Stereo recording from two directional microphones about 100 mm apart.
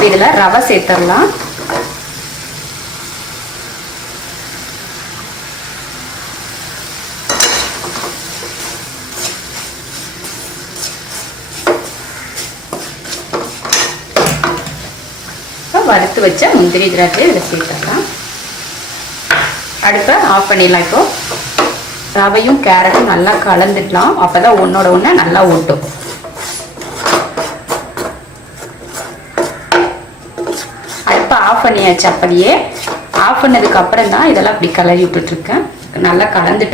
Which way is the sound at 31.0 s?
40° left (ahead or behind).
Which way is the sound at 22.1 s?
35° left (ahead or behind).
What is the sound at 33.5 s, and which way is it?
Speech, 35° left (ahead or behind).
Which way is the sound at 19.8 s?
35° left (ahead or behind).